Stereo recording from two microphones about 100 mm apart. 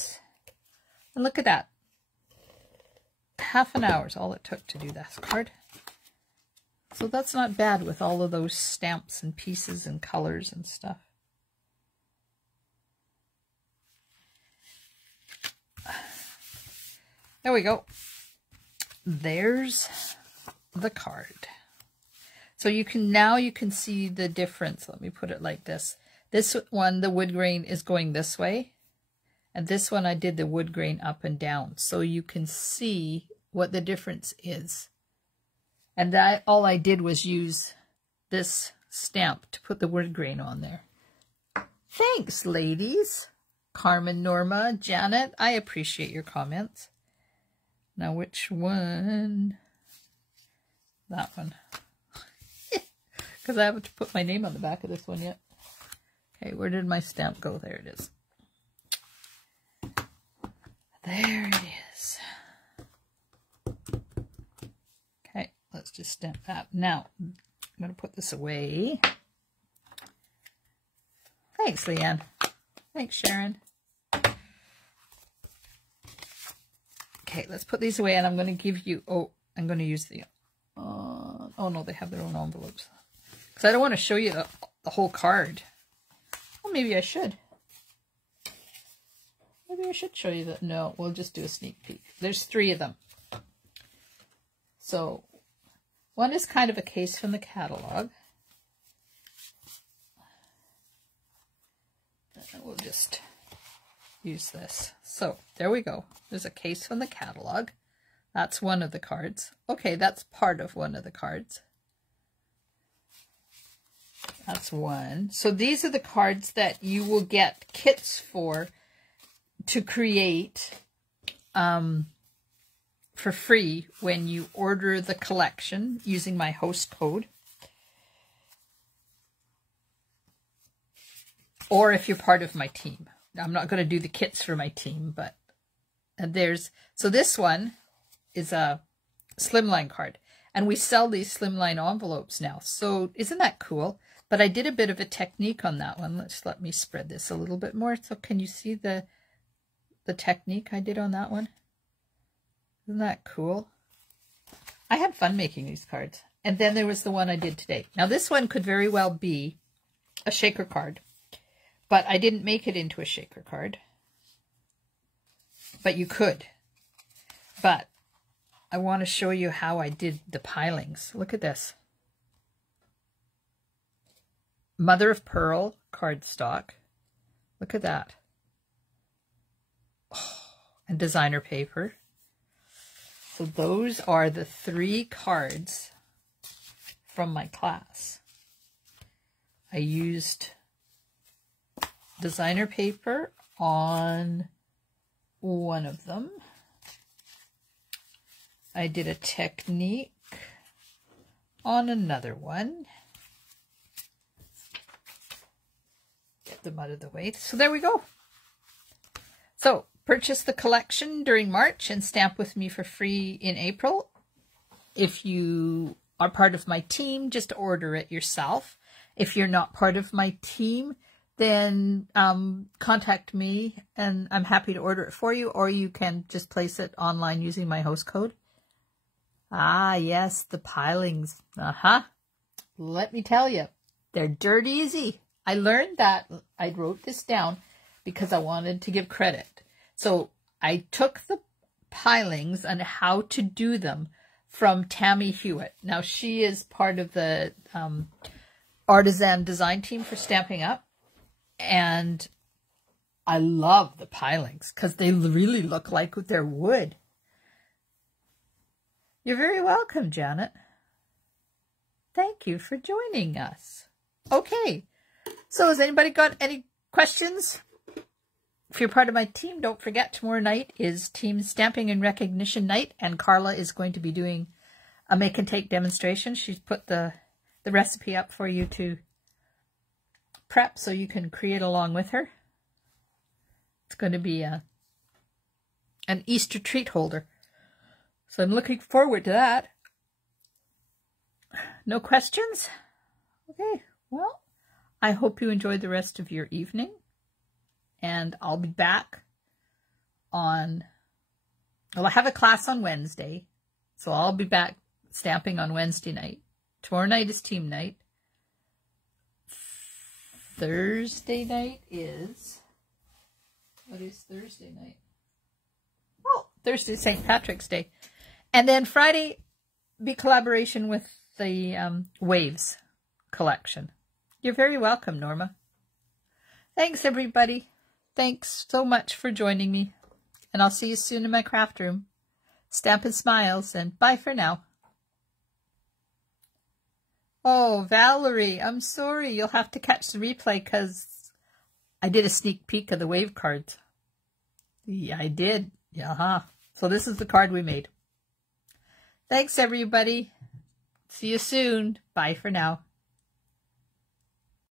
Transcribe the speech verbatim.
And look at that. Half an hour is all it took to do this card. So that's not bad with all of those stamps and pieces and colors and stuff. There we go. There's the card. So you can, now you can see the difference. Let me put it like this. This one, the wood grain is going this way. And this one, I did the wood grain up and down. So you can see what the difference is. And that, all I did was use this stamp to put the wood grain on there. Thanks, ladies. Carmen, Norma, Janet, I appreciate your comments. Now, which one? That one. Because I haven't put my name on the back of this one yet. Okay, where did my stamp go? There it is. There it is. Okay, let's just stamp that. Now, I'm going to put this away. Thanks, Leanne. Thanks, Sharon. Okay, let's put these away, and I'm going to give you... Oh, I'm going to use the... Uh, oh, no, they have their own envelopes. Because I don't want to show you the, the whole card. Well, maybe I should. Maybe I should show you that. No, we'll just do a sneak peek. There's three of them. So, one is kind of a case from the catalog. And we'll just use this. So, there we go. There's a case from the catalog. That's one of the cards. Okay, that's part of one of the cards. That's one. So these are the cards that you will get kits for to create um, for free when you order the collection using my host code. Or if you're part of my team. I'm not going to do the kits for my team, but and there's... So this one is a slimline card. And we sell these slimline envelopes now. So isn't that cool? But I did a bit of a technique on that one. Let's let me spread this a little bit more. So can you see the the technique I did on that one? Isn't that cool? I had fun making these cards. And then there was the one I did today. Now this one could very well be a shaker card. But I didn't make it into a shaker card. But you could. But I want to show you how I did the pilings. Look at this. Mother of Pearl cardstock. Look at that. Oh, and designer paper. So those are the three cards from my class. I used designer paper on one of them. I did a technique on another one. Get them out of the way. So there we go. So purchase the collection during March and stamp with me for free in April. If you are part of my team, just order it yourself. If you're not part of my team, then um, contact me and I'm happy to order it for you, or you can just place it online using my host code. Ah, yes, the pilings. Uh-huh. Let me tell you, they're dirt easy. I learned that. I wrote this down because I wanted to give credit. So I took the pilings and how to do them from Tammy Hewitt. Now, she is part of the um, artisan design team for Stampin' Up. And I love the pilings because they really look like they're wood. You're very welcome, Janet. Thank you for joining us. Okay, so has anybody got any questions? If you're part of my team, don't forget tomorrow night is Team Stamping and Recognition Night, and Carla is going to be doing a make and take demonstration. She's put the, the recipe up for you to prep so you can create along with her. It's going to be a, an Easter treat holder. So I'm looking forward to that. No questions? Okay, well, I hope you enjoy the rest of your evening. And I'll be back on, well, I have a class on Wednesday. So I'll be back stamping on Wednesday night. Tomorrow night is team night. Thursday night is, what is Thursday night? Oh, Thursday, Saint Patrick's Day. And then Friday, be collaboration with the um, Waves collection. You're very welcome, Norma. Thanks, everybody. Thanks so much for joining me. And I'll see you soon in my craft room. Stampin' Smiles, and bye for now. Oh, Valerie, I'm sorry. You'll have to catch the replay because I did a sneak peek of the wave cards. Yeah, I did. Yeah, huh. So this is the card we made. Thanks, everybody. See you soon. Bye for now.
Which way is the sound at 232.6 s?
25° right (ahead or behind).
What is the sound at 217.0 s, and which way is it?
Speech, 20° left (ahead or behind).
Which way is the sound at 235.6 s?
20° right (ahead or behind).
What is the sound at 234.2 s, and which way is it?
Speech, 35° left (ahead or behind).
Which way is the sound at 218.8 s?
15° left (ahead or behind).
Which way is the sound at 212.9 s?
Centre (ahead or behind).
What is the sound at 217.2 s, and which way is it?
Speech, 5° left (ahead or behind).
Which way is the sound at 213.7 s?
15° left (ahead or behind).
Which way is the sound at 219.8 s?
35° left (ahead or behind).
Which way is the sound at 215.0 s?
65° left (ahead or behind).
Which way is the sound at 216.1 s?
50° left (ahead or behind).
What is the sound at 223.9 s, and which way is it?
Speech, 25° left (ahead or behind).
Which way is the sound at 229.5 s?
25° left (ahead or behind).